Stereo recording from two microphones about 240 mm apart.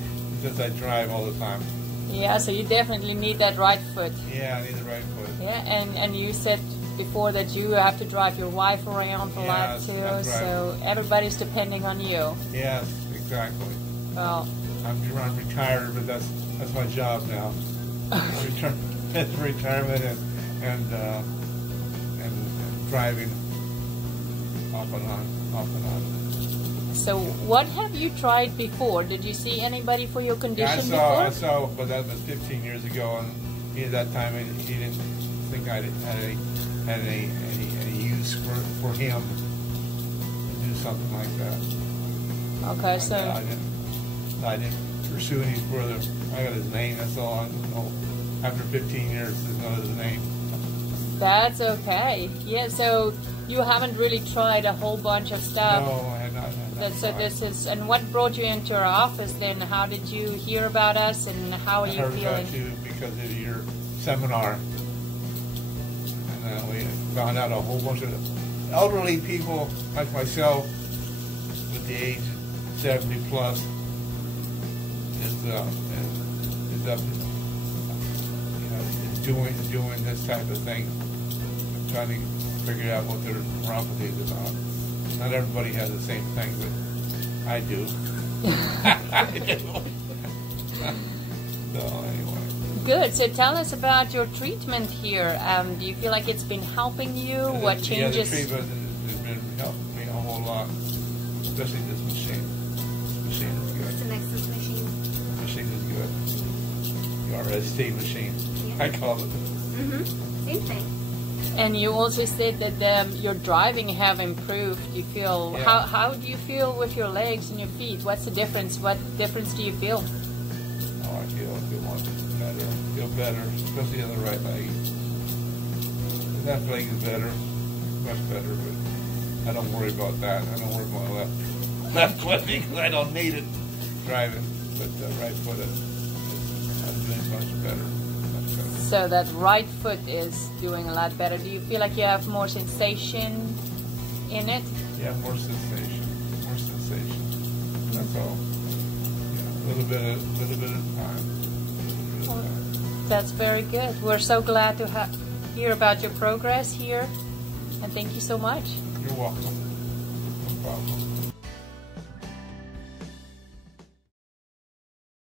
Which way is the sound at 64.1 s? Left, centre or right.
Centre.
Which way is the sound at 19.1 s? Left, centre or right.
Centre.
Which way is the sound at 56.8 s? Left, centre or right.
Centre.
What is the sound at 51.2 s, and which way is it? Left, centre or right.
A woman's voice, left.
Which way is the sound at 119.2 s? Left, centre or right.
Right.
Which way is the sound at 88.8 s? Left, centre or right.
Centre.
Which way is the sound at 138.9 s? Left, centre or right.
Centre.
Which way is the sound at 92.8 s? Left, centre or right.
Left.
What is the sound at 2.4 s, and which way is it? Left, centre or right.
Speech, left.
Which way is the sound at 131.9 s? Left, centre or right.
Centre.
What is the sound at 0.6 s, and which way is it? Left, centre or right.
Speech, centre.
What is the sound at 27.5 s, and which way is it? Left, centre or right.
Speech, centre.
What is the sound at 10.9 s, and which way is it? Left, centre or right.
Speech, centre.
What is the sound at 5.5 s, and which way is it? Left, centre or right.
Speech, centre.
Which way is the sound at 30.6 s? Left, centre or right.
Centre.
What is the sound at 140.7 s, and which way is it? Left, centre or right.
Speech, centre.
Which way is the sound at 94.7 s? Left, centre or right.
Centre.